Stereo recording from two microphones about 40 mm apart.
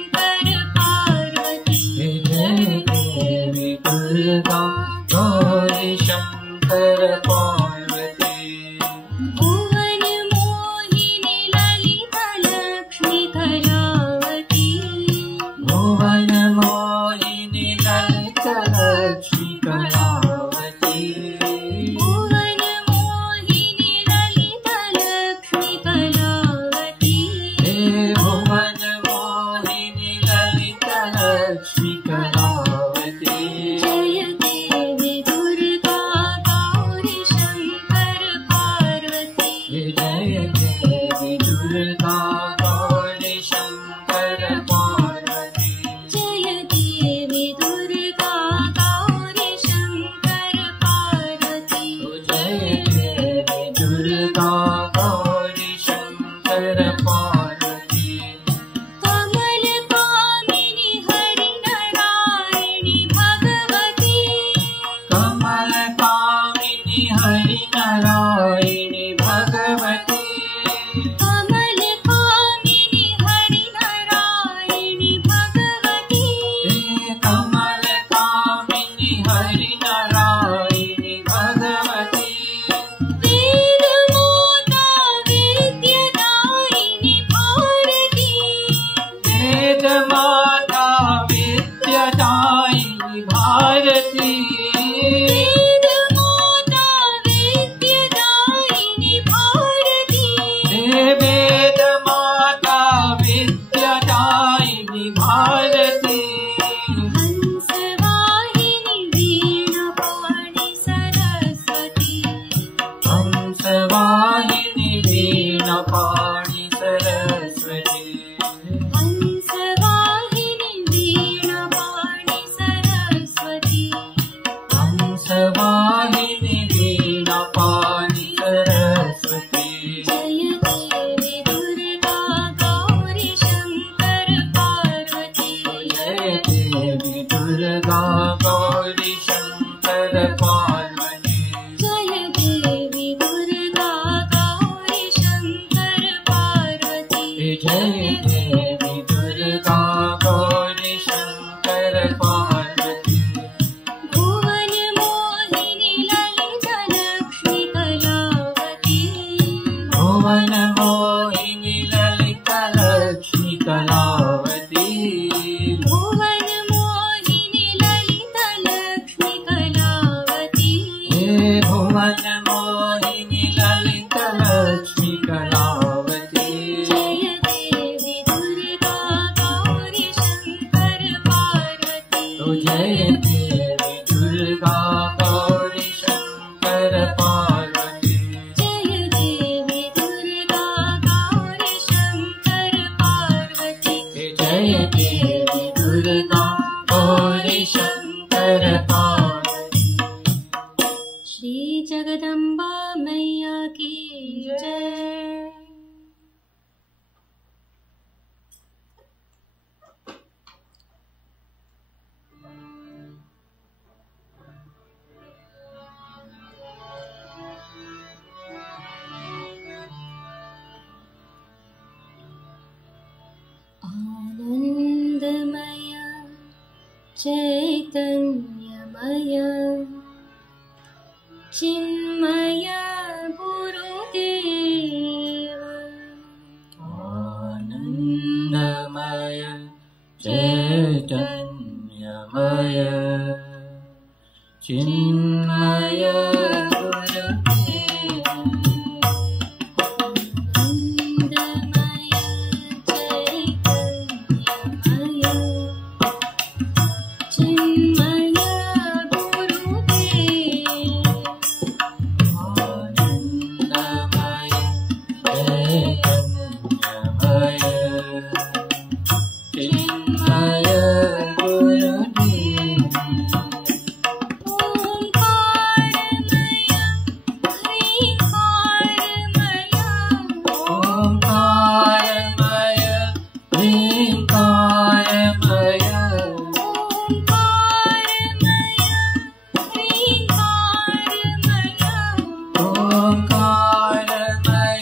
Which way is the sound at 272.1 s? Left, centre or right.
Right.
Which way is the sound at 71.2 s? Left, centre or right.
Right.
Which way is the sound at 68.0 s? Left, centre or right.
Right.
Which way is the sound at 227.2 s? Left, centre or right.
Right.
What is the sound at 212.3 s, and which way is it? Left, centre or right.
Music, right.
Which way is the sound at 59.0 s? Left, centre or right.
Right.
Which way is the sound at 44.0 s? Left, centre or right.
Right.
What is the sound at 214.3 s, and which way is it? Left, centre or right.
Music, right.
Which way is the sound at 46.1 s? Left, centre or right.
Right.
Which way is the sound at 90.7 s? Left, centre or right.
Right.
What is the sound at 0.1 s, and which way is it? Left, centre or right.
Music, right.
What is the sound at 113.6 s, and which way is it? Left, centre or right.
Music, right.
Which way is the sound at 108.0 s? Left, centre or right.
Right.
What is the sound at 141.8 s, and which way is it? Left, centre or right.
Music, right.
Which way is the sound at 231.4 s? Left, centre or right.
Right.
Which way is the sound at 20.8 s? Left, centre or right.
Right.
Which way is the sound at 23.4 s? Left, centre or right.
Right.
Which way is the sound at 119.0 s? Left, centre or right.
Right.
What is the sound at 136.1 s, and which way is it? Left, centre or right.
Music, right.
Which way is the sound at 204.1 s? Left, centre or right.
Right.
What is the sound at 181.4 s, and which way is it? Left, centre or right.
Music, right.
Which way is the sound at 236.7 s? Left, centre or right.
Right.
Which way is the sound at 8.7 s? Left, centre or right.
Right.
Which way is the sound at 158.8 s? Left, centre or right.
Right.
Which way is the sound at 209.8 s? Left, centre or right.
Right.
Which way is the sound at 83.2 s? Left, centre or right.
Right.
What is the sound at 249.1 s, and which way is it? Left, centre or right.
Music, right.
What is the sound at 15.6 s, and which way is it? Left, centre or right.
Mantra, right.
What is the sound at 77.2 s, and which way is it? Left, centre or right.
Music, right.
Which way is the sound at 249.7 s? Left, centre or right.
Right.